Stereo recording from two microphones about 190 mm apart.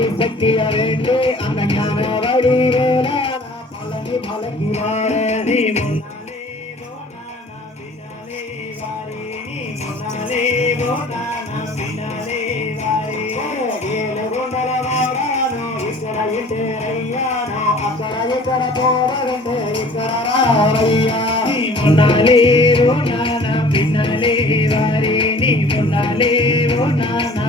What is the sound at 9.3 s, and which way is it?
Music, 35° left (ahead or behind).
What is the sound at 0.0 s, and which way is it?
Music, 25° left (ahead or behind).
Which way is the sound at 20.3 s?
25° left (ahead or behind).